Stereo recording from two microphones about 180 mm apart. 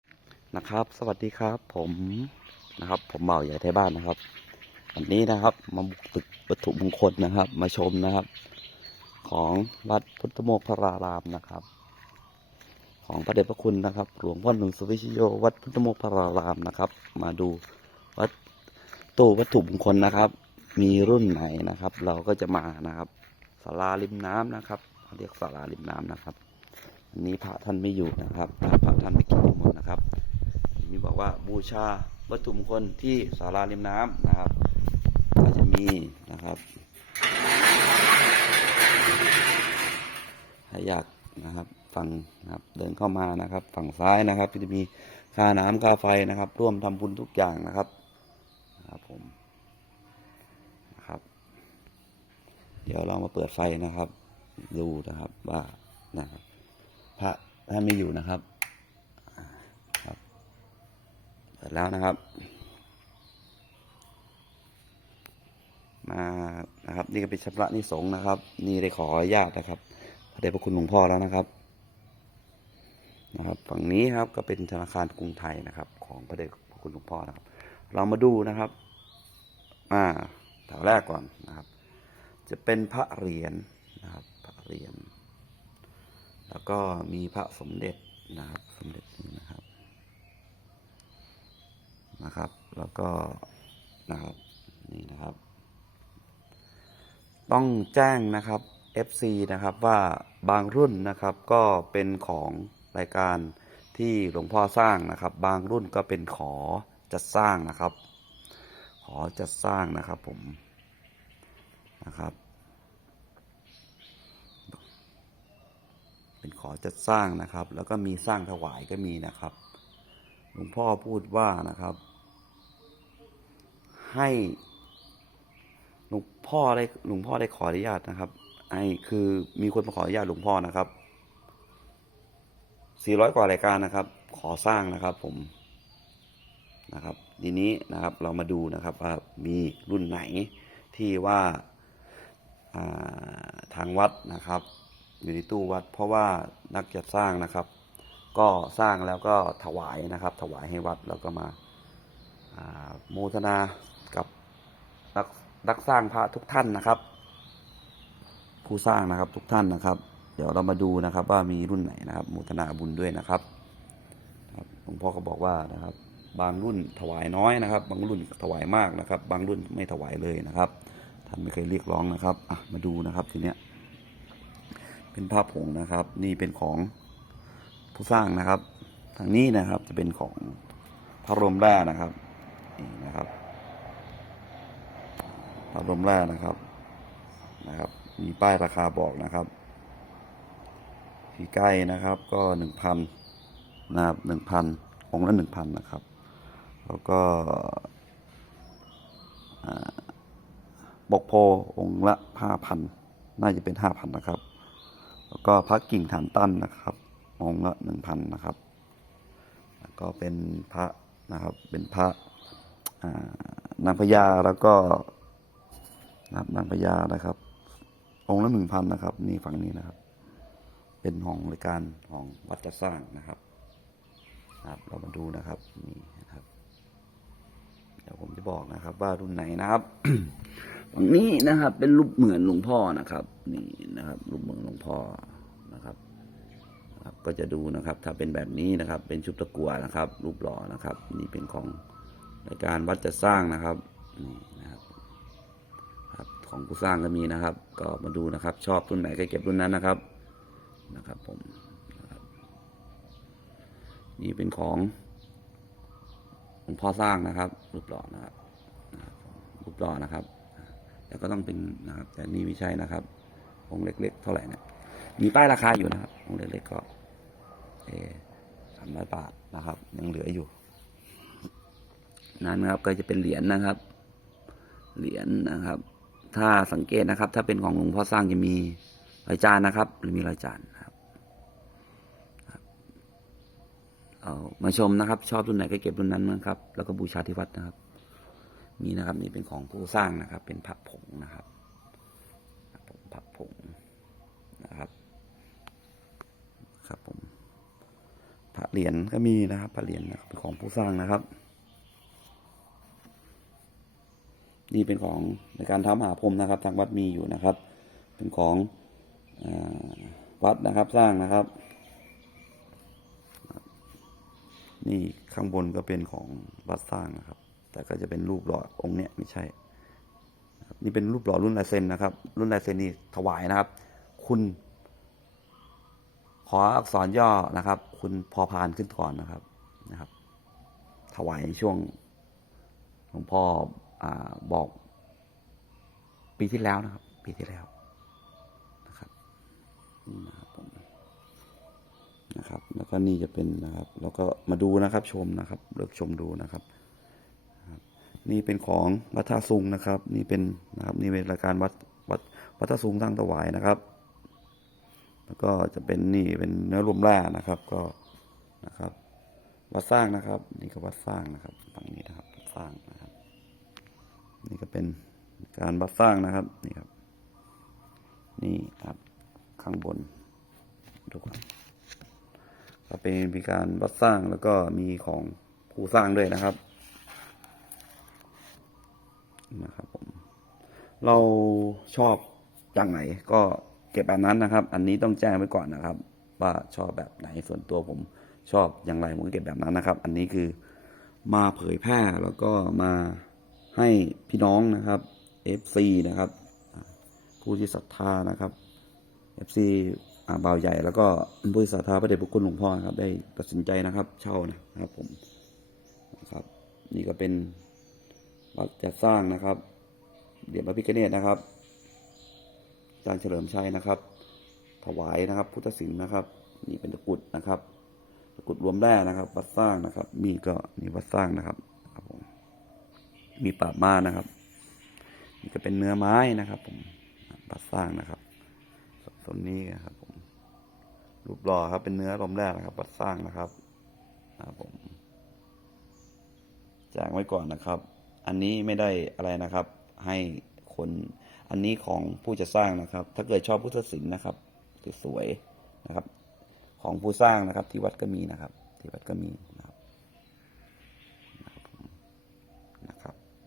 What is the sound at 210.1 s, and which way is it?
Speech, 20° left (ahead or behind).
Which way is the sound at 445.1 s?
30° right (ahead or behind).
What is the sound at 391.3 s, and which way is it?
Speech, 40° left (ahead or behind).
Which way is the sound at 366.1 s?
90° left.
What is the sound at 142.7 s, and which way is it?
Speech, 40° left (ahead or behind).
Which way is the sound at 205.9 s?
40° right (ahead or behind).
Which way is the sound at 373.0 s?
15° left (ahead or behind).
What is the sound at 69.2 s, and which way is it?
Speech, 50° left (ahead or behind).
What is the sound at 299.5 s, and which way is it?
Speech, 70° left (ahead or behind).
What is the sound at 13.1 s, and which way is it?
Speech, 30° left (ahead or behind).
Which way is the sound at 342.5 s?
30° left (ahead or behind).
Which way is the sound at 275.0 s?
20° right (ahead or behind).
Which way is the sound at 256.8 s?
30° left (ahead or behind).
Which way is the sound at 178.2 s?
Centre (ahead or behind).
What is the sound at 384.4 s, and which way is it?
Speech, 10° left (ahead or behind).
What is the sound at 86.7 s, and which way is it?
Speech, 30° left (ahead or behind).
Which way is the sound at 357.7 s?
35° left (ahead or behind).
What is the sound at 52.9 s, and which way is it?
Speech, 40° left (ahead or behind).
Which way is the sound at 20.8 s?
45° left (ahead or behind).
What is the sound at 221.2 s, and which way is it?
Speech, 30° right (ahead or behind).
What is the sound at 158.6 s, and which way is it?
Speech, 25° right (ahead or behind).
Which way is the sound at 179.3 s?
55° right (ahead or behind).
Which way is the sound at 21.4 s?
30° left (ahead or behind).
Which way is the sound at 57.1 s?
35° left (ahead or behind).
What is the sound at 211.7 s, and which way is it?
Speech, 20° right (ahead or behind).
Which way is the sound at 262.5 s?
35° left (ahead or behind).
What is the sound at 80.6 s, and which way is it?
Speech, 25° left (ahead or behind).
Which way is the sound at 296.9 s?
30° left (ahead or behind).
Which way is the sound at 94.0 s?
45° left (ahead or behind).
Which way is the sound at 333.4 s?
30° left (ahead or behind).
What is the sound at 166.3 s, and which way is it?
Speech, 45° right (ahead or behind).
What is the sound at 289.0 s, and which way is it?
Speech, 20° left (ahead or behind).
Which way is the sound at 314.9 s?
70° left (ahead or behind).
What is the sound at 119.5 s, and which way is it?
Speech, 20° right (ahead or behind).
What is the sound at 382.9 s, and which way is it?
Speech, 20° left (ahead or behind).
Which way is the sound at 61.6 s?
20° left (ahead or behind).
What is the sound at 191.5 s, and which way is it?
Speech, 50° right (ahead or behind).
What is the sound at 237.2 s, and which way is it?
Speech, 15° right (ahead or behind).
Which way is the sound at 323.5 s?
25° left (ahead or behind).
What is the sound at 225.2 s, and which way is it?
Speech, 15° right (ahead or behind).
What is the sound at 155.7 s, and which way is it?
Speech, 10° left (ahead or behind).